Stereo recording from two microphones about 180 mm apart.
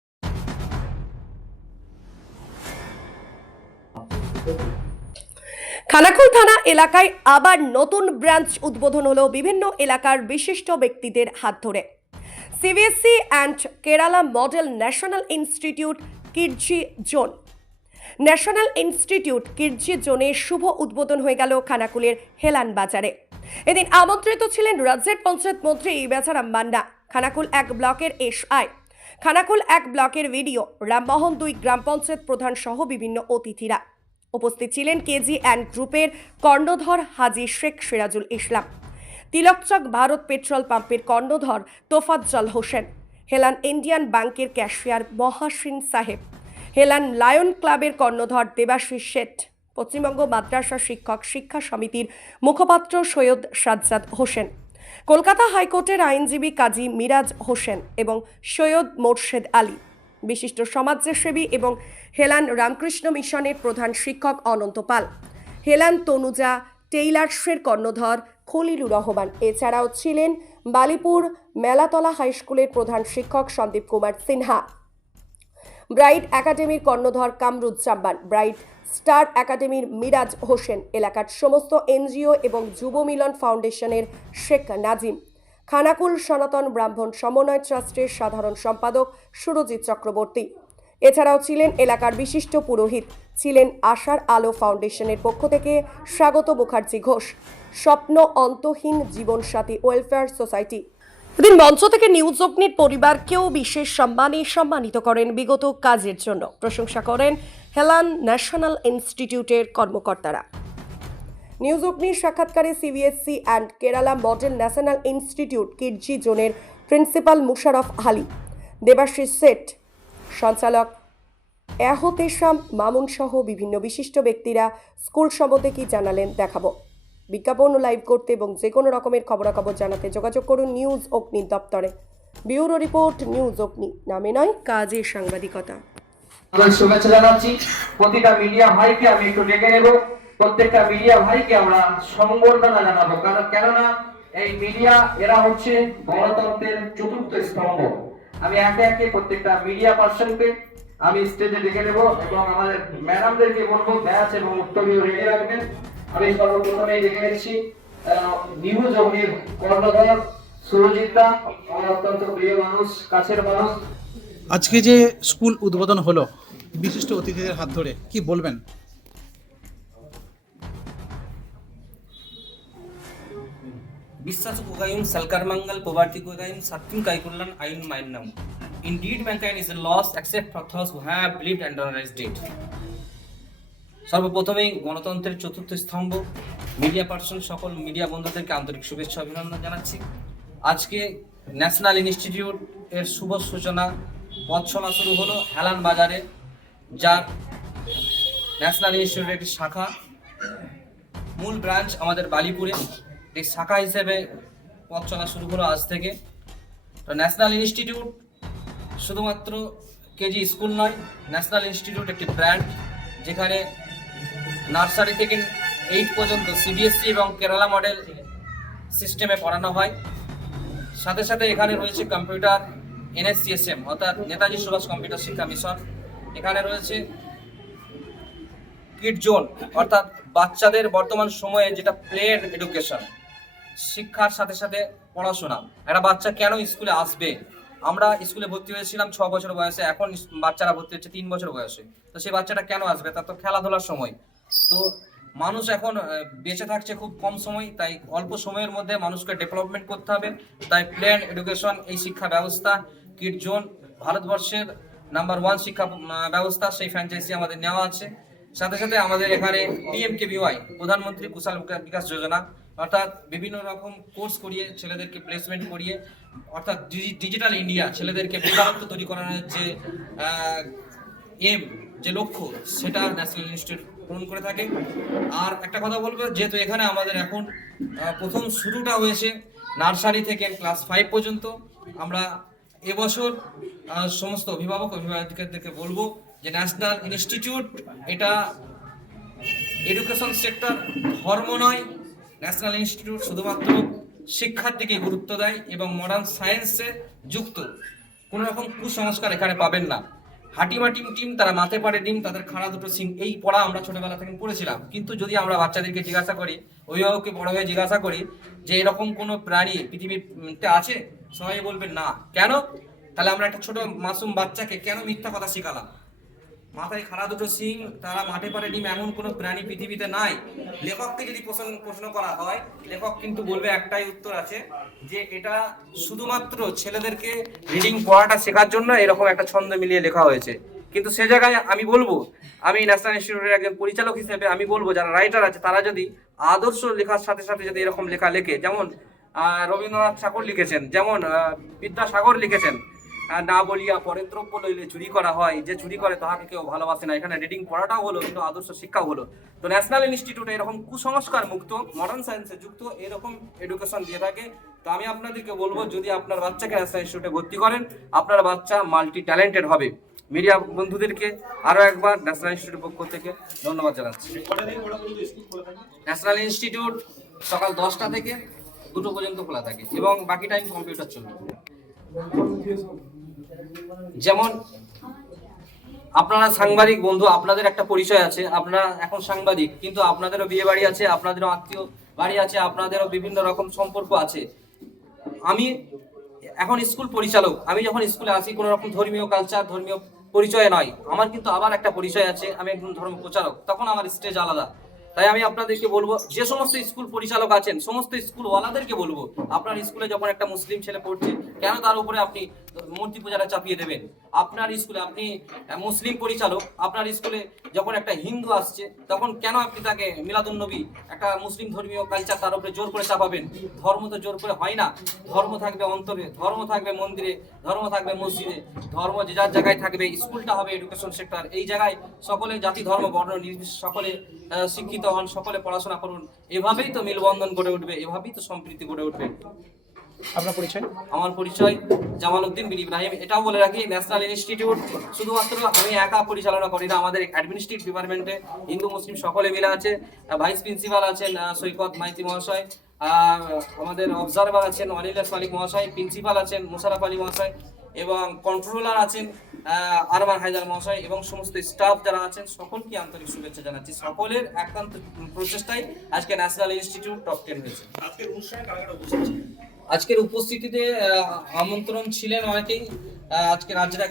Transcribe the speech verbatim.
খানাকুল থানা এলাকায় আবার নতুন ব্রাঞ্চ উদ্বোধন হলো বিভিন্ন এলাকার বিশিষ্ট ব্যক্তিদের হাত ধরে। CBSE and Kerala model national institute Kidzee zone national institute Kidzee জোনের শুভ উদ্বোধন হয়ে গেল খানাকুলের হেলান বাজারে। এদিন আমন্ত্রিত ছিলেন রাজ্যের পঞ্চায়েত মন্ত্রী বেচারাম মান্না, খানাকুল এক ব্লকের এসআই, খানাকুল এক ব্লকের ভিডিও রামমোহন দুই গ্রাম পঞ্চায়েত প্রধান সহ বিভিন্ন অতিথিরা। উপস্থিত ছিলেন কেজি অ্যান্ড গ্রুপের কর্ণধর হাজী শেখ সিরাজুল ইসলাম, তিলকচক ভারত পেট্রোল পাম্পের কর্ণধর তোফাজ্জল হোসেন, হেলান ইন্ডিয়ান ব্যাংকের ক্যাশিয়ার মহাসিন সাহেব, হেলান লায়ন ক্লাবের কর্ণধর দেবাশিস শেঠ, পশ্চিমবঙ্গ মাদ্রাসা শিক্ষক শিক্ষা সমিতির মুখপাত্র সৈয়দ সাজ্জাদ হোসেন, কলকাতা হাইকোর্টের আইনজীবী কাজী মিরাজ হোসেন এবং সৈয়দ মোর্শেদ আলী, বিশিষ্ট সমাজসেবী এবং হেলান রামকৃষ্ণ মিশনের প্রধান শিক্ষক অনন্ত পাল, হেলান তনুজা টেইলার্সের কর্ণধর খলিলুর রহমান। এছাড়াও ছিলেন বালিপুর মেলাতলা হাইস্কুলের প্রধান শিক্ষক সন্দীপ কুমার সিনহা, ব্রাইট একাডেমির কর্ণধর কামরুজ্জামান, ব্রাইট স্টার একাডেমির মিরাজ হোসেন, এলাকার সমস্ত এনজিও এবং যুব মিলন ফাউন্ডেশনের শেখ নাজিম, খানাকুল সনাতন ব্রাহ্মণ সমন্বয় ট্রাস্টের সাধারণ সম্পাদক সুরজিৎ চক্রবর্তী। এছাড়াও ছিলেন এলাকার বিশিষ্ট পুরোহিত, ছিলেন আশার আলো ফাউন্ডেশনের পক্ষ থেকে স্বাগত মুখার্জি ঘোষ, স্বপ্ন অন্তহীন জীবনসাথী ওয়েলফেয়ার সোসাইটি। এদিন মঞ্চ থেকে নিউজ অগ্নির পরিবারকেও বিশেষ সম্মানে সম্মানিত করেন বিগত কাজের জন্য। প্রশংসা করেন হেলান ন্যাশনাল ইনস্টিটিউটের কর্মকর্তারা। নিউজ অগ্নির সাক্ষাৎকারে CBSE and Kerala model national institute Kidzee জোনের প্রিন্সিপাল মুশারফ আলী, দেবাশিস শেঠ, সঞ্চালক এহতেশাম মামুন সহ বিভিন্ন বিশিষ্ট ব্যক্তিরা স্কুল সম্বন্ধে কি জানালেন দেখাবো। বিজ্ঞাপন লাইভ করতে এবং যে কোনো রকমের খবরাখবর জানাতে যোগাযোগ করুন নিউজ অগ্নি দপ্তরে। ব্যুরো রিপোর্ট, নিউজ অগ্নি, নামে নয় কাজের সাংবাদিকতা। শুভেচ্ছা জানাচ্ছি প্রতিটা মিডিয়া ভাইকে আমি একটু ডেকে নেব। প্রত্যেকটা মিডিয়া ভাইকে আমরা সংবর্ধনা জানাবো, কারণ কেননা এই মিডিয়া এরা হচ্ছে গণতন্ত্রের চতুর্থ স্তম্ভ। আমি একে একে প্রত্যেকটা মিডিয়া পার্সনকে আমি স্টেজে ডেকে নেব এবং আমাদের ম্যাডামদেরকে বলবো ব্যাচ এবং উত্তরীয় রেডি রাখবেন। আমি সর্বপ্রথমেই দেখে নিচ্ছি নিউজ অগ্নির কর্ণধার সুরজিৎ দা, আমার অত্যন্ত প্রিয় মানুষ, কাছের মানুষ। আজকে যে স্কুল উদ্বোধন হলো বিশিষ্ট অতিথিদের হাত ধরে, কি বলবেন? বিশ্বাস কোগায়ুম সালকার মঙ্গল পোভার্টি কোগায়ুম সত্যম কাইকুল্লান আইন মাইন্নাম। Indeed, mankind is lost except for those who have believed and recognized it. সর্বপ্রথমেই গণতন্ত্রের চতুর্থ স্তম্ভ মিডিয়া পার্সন সকল মিডিয়া বন্ধুদেরকে আন্তরিক শুভেচ্ছা অভিনন্দন জানাচ্ছি। আজকে ন্যাশনাল ইনস্টিটিউট এর শুভ সূচনা পথ চলা শুরু হলো হেলান বাজারে, যার ন্যাশনাল ইনস্টিটিউটের একটি শাখা, মূল ব্রাঞ্চ আমাদের বালিপুরে, এই শাখা হিসেবে পথ চলা শুরু হলো আজ থেকে। তো ন্যাশনাল ইনস্টিটিউট শুধুমাত্র কেজি স্কুল নয়, ন্যাশনাল ইনস্টিটিউট একটি ব্র্যান্ড, যেখানে নার্সারি থেকে এইট পর্যন্ত সিবিএসই এবং কেরালা মডেল সিস্টেমে পড়ানো হয়। সাথে সাথে এখানে রয়েছে কম্পিউটার এনএসসিএসএম অর্থাৎ নেতাজি সুভাষ কম্পিউটার শিক্ষা মিশন। এখানে রয়েছে কিড জোন অর্থাৎ বাচ্চাদের বর্তমান সময়ে যেটা প্লে এডুকেশন, শিক্ষার সাথে সাথে পড়াশোনা। একটা বাচ্চা কেন স্কুলে আসবে? আমরা স্কুলে ভর্তি হয়েছিলাম ছ বছর বয়সে, এখন বাচ্চারা ভর্তি হচ্ছে তিন বছর বয়সে। তো সেই বাচ্চাটা কেন আসবে? তার তো খেলাধুলার সময়। তো মানুষ এখন বেঁচে থাকছে খুব কম সময়, তাই অল্প সময়ের মধ্যে মানুষকে ডেভেলপমেন্ট করতে হবে। তাই প্ল্যান এডুকেশন এই শিক্ষা ব্যবস্থা কিড জোন ভারতবর্ষের নাম্বার ওয়ান শিক্ষা ব্যবস্থা, সেই ফ্র্যাঞ্চাইজি আমাদের নেওয়া আছে। সাথে সাথে আমাদের এখানে পিএমকেভিওয়াই প্রধানমন্ত্রী কুশল বিকাশ যোজনা, অর্থাৎ বিভিন্ন রকম কোর্স করিয়ে ছেলেদেরকে প্লেসমেন্ট করিয়ে, অর্থাৎ ডিজিটাল ইন্ডিয়া ছেলেদেরকে বেকারত্ব তৈরি করানোর যে এম, যে লক্ষ্য, সেটা ন্যাশনাল ইনস্টিটিউট পূরণ করে থাকে। আর একটা কথা বলবো, যেহেতু এখানে আমাদের এখন প্রথম শুরুটা হয়েছে নার্সারি থেকে ক্লাস ফাইভ পর্যন্ত, আমরা এবছর সমস্ত অভিভাবক অভিভাবকদেরকে বলবো যে ন্যাশনাল ইনস্টিটিউট এটা এডুকেশন সেক্টর ধর্ম নয়। ন্যাশনাল ইনস্টিটিউট শুধুমাত্র শিক্ষার দিকে গুরুত্ব দেয় এবং মডার্ন সায়েন্সে যুক্ত। কোনো রকম কুসংস্কার এখানে পাবেন না। হাটিমাটিম টিম, তারা মাথে পাড়ে ডিম, তাদের খাড়া দুটো সিং, এই পড়া আমরা ছোটবেলা থেকে পড়েছিলাম। কিন্তু যদি আমরা বাচ্চাদেরকে জিজ্ঞাসা করি, অভিভাবককে বড় হয়ে জিজ্ঞাসা করি যে এরকম কোনো প্রাণী পৃথিবীতে আছে, সবাই বলবেন না। কেন? তাহলে আমরা একটা ছোট মাসুম বাচ্চাকে কেন মিথ্যা কথা শেখালাম? মাথায় খাড়া দুটো সিং, তারা মাঠে পারে ডিম, এমন কোনো প্রাণী পৃথিবীতে নাই। লেখককে যদি প্রশ্ন করা হয়, লেখক কিন্তু বলবে একটাই উত্তর আছে, যে এটা শুধুমাত্র ছেলেদেরকে রিডিং পড়াটা শেখার জন্য এরকম একটা ছন্দ মিলিয়ে লেখা হয়েছে। কিন্তু সে জায়গায় আমি বলবো, আমি ন্যাশনাল ইনস্টিটিউটের একজন পরিচালক হিসেবে আমি বলবো, যারা রাইটার আছে তারা যদি আদর্শ লেখার সাথে সাথে যদি এরকম লেখা লেখে, যেমন রবীন্দ্রনাথ ঠাকুর লিখেছেন, যেমন বিদ্যাসাগর লিখেছেন, না বলিয়া পরের দ্রব্য লইলে চুরি করা হয়, যে চুরি করে তাহাকে কেউ ভালোবাসে না। এখানে রিডিং পড়াটাও হলো, কিন্তু আদর্শ শিক্ষাও হলো। তো ন্যাশনাল ইনস্টিটিউট এরকম কুসংস্কার মুক্ত, মডার্ন সায়েন্সে যুক্ত এরকম এডুকেশন দিয়ে থাকে। তো আমি আপনাদেরকে বলবো, যদি আপনার বাচ্চাকে ন্যাশনাল ইনস্টিটিউটে ভর্তি করেন, আপনার বাচ্চা মাল্টি ট্যালেন্টেড হবে। মিডিয়া বন্ধুদেরকে আরো একবার ন্যাশনাল ইনস্টিটিউটের পক্ষ থেকে ধন্যবাদ জানাচ্ছি। ন্যাশনাল ইনস্টিটিউট সকাল দশটা থেকে দুটো পর্যন্ত খোলা থাকে এবং বাকি টাইম কম্পিউটার চলবে। যেমন আপনারা সাংবাদিক বন্ধু, আপনাদের একটা পরিচয় আছে, আপনারা এখন সাংবাদিক, কিন্তু আপনাদেরও বিয়ে বাড়ি আছে, আপনাদেরও আত্মীয় বাড়ি আছে, আপনাদেরও বিভিন্ন রকম সম্পর্ক আছে। আমি এখন স্কুল পরিচালক, আমি যখন স্কুলে আসি কোনো রকম ধর্মীয় কালচার, ধর্মীয় পরিচয় নয়, আমার কিন্তু আবার একটা পরিচয় আছে, আমি একজন ধর্ম প্রচারক, তখন আমার স্টেজ আলাদা। তাই আমি আপনাদেরকে বলবো, যে সমস্ত স্কুল পরিচালক আছেন, সমস্ত স্কুলওয়ালাদেরকে বলবো, আপনার স্কুলে যখন একটা মুসলিম ছেলে পড়ছে, কেন তার উপরে আপনি মূর্তি পূজাটা চাপিয়ে দেবেন? আপনার স্কুলে আপনি মুসলিম পরিচালক, আপনার স্কুলে যখন একটা হিন্দু আসছে, তখন কেন আপনি তাকে মিলাদুন্নবী, একটা মুসলিম ধর্মীয় কালচার তার উপরে জোর করে চাপাবেন? ধর্ম তো জোর করে হয় না। ধর্ম থাকবে অন্তরে, ধর্ম থাকবে মন্দিরে, ধর্ম থাকবে মসজিদে, ধর্ম যে যার জায়গায় থাকবে। স্কুলটা হবে এডুকেশন সেক্টর, এই জায়গায় সকলে জাতি ধর্ম বর্ণ নির্বিশেষে সকলে শিক্ষিত হন, সকলে পড়াশোনা করুন। এভাবেই তো মেলবন্ধন গড়ে উঠবে, এভাবেই তো সম্প্রীতি গড়ে উঠবে। আপনার পরিচয়? আমার পরিচয় জামাল উদ্দিন বিন ইব্রাহিম। এটাও বলে রাখি, ন্যাশনাল ইনস্টিটিউট শুধুমাত্র আমি একা পরিচালনা করি না, আমাদের অ্যাডমিনিস্ট্রেটিভ ডিপার্টমেন্টে হিন্দু মুসলিম সকলে মিলে আছে। ভাইস প্রিন্সিপাল আছেন সৈকত মাইতি মহাশয়, আমাদের অবজারভার আছেন অনিল মালিক মহাশয়, প্রিন্সিপাল আছেন মোশারফ আলী মহাশয়, এবং কন্ট্রোলার আছেন আরমান হায়দার মহাশয়, এবং সমস্ত স্টাফ যারা আছেন সকলকে আন্তরিক শুভেচ্ছা জানাচ্ছি। সকলের একান্ত প্রচেষ্টায় আজকে ন্যাশনাল ইনস্টিটিউট টপ টেন হয়েছে। আজকের অনুষ্ঠানে কারা কারা উপস্থিত ছিলেন? আজকের উপস্থিতিতে আমন্ত্রণ ছিলেন অনেকেই। আজকে রাজ্যের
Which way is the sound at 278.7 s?
10° left (ahead or behind).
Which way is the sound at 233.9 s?
5° left (ahead or behind).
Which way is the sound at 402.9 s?
5° left (ahead or behind).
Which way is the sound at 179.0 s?
10° left (ahead or behind).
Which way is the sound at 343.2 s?
5° left (ahead or behind).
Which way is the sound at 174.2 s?
10° left (ahead or behind).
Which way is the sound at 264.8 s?
10° left (ahead or behind).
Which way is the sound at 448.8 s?
10° left (ahead or behind).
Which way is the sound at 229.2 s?
Centre (ahead or behind).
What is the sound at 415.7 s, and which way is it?
Speech, 5° right (ahead or behind).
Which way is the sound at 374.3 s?
5° right (ahead or behind).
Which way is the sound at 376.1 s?
5° right (ahead or behind).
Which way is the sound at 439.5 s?
10° right (ahead or behind).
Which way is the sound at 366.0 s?
Centre (ahead or behind).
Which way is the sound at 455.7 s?
10° left (ahead or behind).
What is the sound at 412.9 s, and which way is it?
Speech, 10° right (ahead or behind).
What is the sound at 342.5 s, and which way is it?
Speech, 10° right (ahead or behind).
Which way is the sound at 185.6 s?
5° left (ahead or behind).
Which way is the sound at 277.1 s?
10° left (ahead or behind).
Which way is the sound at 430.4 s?
5° right (ahead or behind).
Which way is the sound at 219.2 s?
5° left (ahead or behind).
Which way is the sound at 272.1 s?
10° left (ahead or behind).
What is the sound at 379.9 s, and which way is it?
A man's voice, 5° right (ahead or behind).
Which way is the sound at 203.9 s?
5° left (ahead or behind).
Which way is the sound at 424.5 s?
5° left (ahead or behind).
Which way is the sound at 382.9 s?
10° right (ahead or behind).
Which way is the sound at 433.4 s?
5° right (ahead or behind).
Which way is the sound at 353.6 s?
5° right (ahead or behind).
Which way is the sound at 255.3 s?
5° left (ahead or behind).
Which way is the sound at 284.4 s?
10° left (ahead or behind).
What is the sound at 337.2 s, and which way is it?
Speech, 10° right (ahead or behind).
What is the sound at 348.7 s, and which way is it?
Speech, 5° left (ahead or behind).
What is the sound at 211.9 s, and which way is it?
Speech, 5° left (ahead or behind).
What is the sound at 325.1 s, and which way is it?
A man's voice, 10° left (ahead or behind).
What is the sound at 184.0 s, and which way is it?
A man's voice, 5° left (ahead or behind).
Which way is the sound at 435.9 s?
10° right (ahead or behind).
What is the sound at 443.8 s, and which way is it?
A man's voice, 5° right (ahead or behind).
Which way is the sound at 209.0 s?
10° left (ahead or behind).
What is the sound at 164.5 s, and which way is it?
A man's voice, 5° left (ahead or behind).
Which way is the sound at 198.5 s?
5° left (ahead or behind).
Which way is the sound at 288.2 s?
10° left (ahead or behind).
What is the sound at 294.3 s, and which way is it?
A man's voice, 10° left (ahead or behind).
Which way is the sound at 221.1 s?
5° left (ahead or behind).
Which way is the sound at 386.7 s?
10° right (ahead or behind).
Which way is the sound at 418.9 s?
10° right (ahead or behind).